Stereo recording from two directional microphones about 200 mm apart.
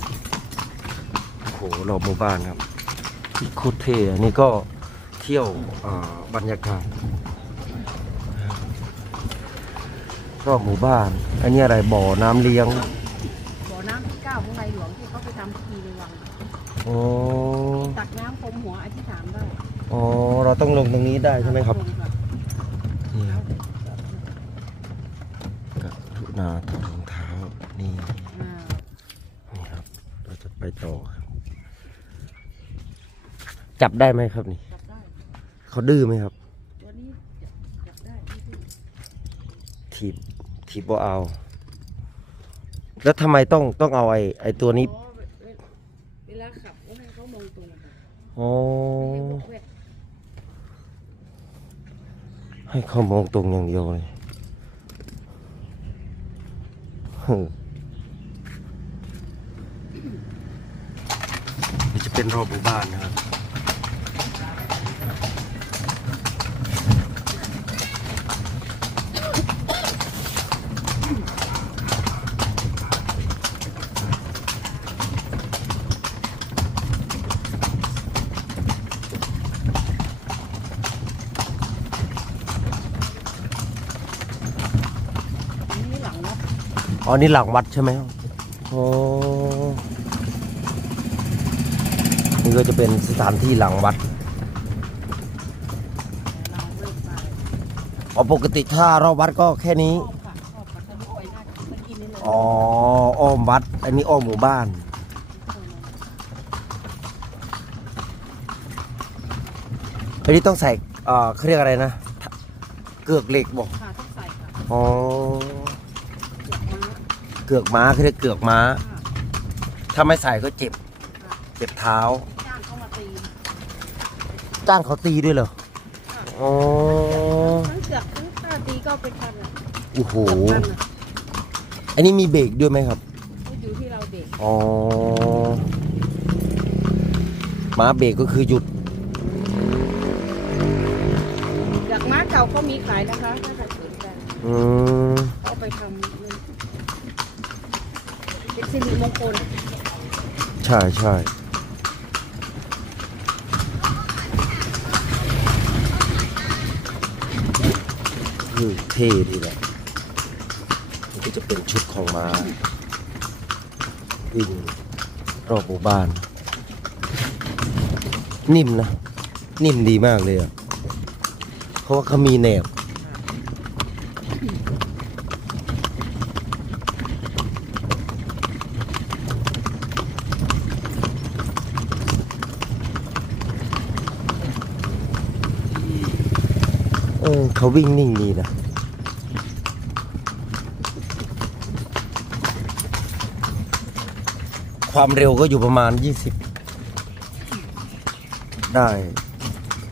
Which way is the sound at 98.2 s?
25° right (ahead or behind).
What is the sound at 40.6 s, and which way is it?
Speech, centre (ahead or behind).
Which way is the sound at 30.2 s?
Centre (ahead or behind).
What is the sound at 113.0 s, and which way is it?
Speech, 15° right (ahead or behind).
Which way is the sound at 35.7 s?
20° right (ahead or behind).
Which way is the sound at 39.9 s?
15° right (ahead or behind).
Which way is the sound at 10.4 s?
15° right (ahead or behind).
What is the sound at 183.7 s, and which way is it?
Clip-clop, 5° left (ahead or behind).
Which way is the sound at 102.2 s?
20° right (ahead or behind).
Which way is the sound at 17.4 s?
10° right (ahead or behind).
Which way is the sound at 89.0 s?
20° right (ahead or behind).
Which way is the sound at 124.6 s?
20° right (ahead or behind).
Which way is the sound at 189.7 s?
Centre (ahead or behind).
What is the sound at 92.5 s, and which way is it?
Speech, 20° right (ahead or behind).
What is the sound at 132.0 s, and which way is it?
Speech, 20° right (ahead or behind).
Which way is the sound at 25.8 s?
Centre (ahead or behind).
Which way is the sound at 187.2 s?
Centre (ahead or behind).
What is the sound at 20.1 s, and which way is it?
Speech, 20° right (ahead or behind).